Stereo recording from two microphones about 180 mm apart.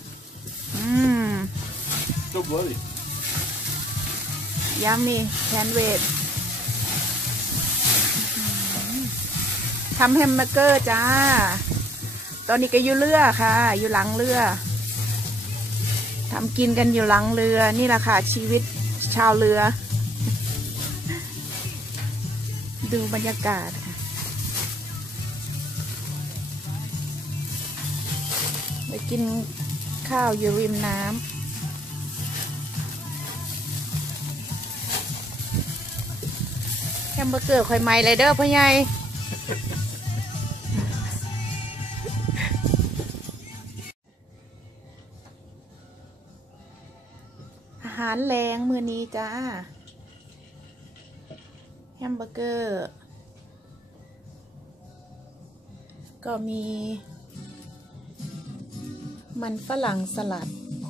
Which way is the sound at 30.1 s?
5° right (ahead or behind).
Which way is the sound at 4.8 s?
15° right (ahead or behind).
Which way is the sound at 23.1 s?
15° right (ahead or behind).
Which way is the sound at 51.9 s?
20° right (ahead or behind).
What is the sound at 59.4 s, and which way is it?
A woman's voice, 5° left (ahead or behind).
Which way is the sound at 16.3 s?
5° right (ahead or behind).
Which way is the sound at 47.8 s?
10° right (ahead or behind).